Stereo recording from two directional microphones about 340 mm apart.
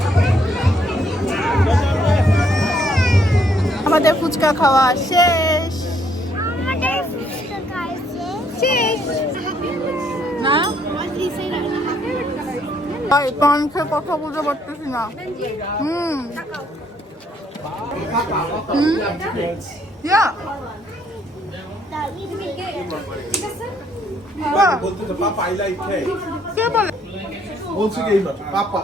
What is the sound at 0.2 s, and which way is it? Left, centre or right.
Chatter, centre.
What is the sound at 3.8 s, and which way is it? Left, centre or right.
Speech, centre.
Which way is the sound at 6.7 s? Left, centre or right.
Centre.